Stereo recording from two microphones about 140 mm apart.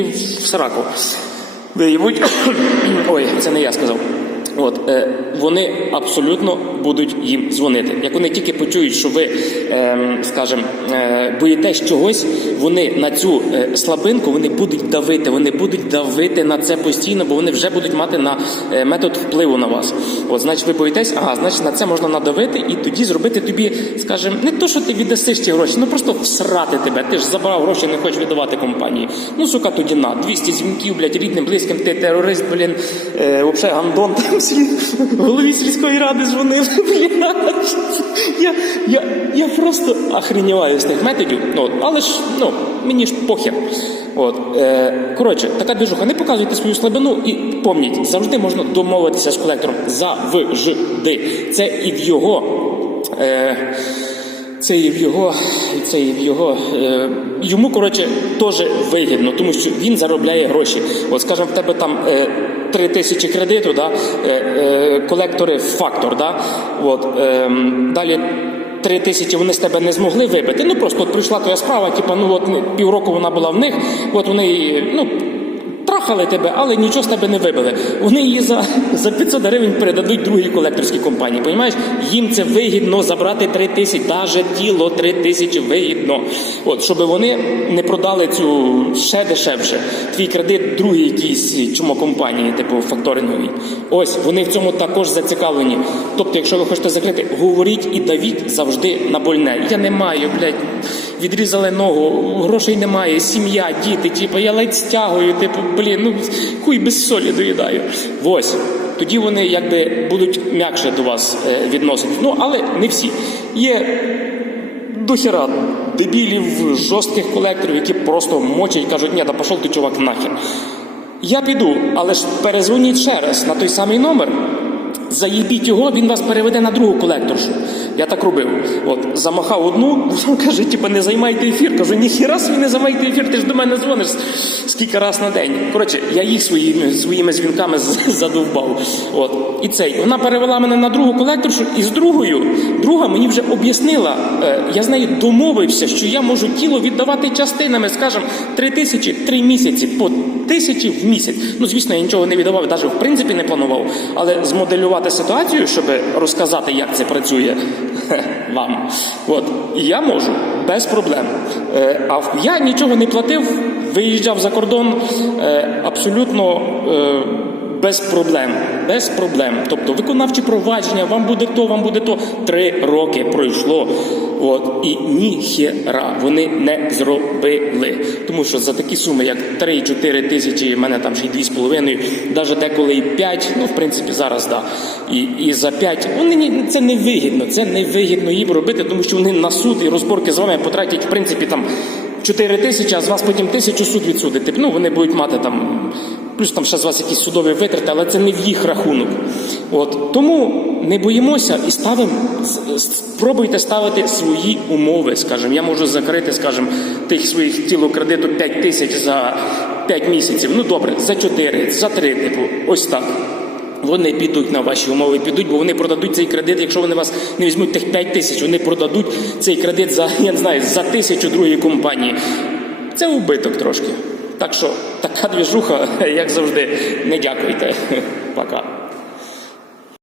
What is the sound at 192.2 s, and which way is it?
A man's voice, 30° left (ahead or behind).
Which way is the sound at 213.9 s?
45° left (ahead or behind).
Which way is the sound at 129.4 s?
30° left (ahead or behind).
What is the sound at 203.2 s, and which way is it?
A man's voice, 35° left (ahead or behind).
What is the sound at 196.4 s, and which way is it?
A man's voice, 35° left (ahead or behind).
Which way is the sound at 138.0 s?
45° left (ahead or behind).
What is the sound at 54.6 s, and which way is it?
A man's voice, 35° left (ahead or behind).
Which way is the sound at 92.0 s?
40° left (ahead or behind).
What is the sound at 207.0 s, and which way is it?
A man's voice, 35° left (ahead or behind).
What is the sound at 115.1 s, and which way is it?
A man's voice, 40° left (ahead or behind).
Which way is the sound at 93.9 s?
50° left (ahead or behind).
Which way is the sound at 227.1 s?
45° left (ahead or behind).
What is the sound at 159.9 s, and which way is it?
A man's voice, 35° left (ahead or behind).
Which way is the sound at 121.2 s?
45° left (ahead or behind).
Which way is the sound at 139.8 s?
35° left (ahead or behind).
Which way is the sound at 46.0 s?
40° left (ahead or behind).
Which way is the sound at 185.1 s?
35° left (ahead or behind).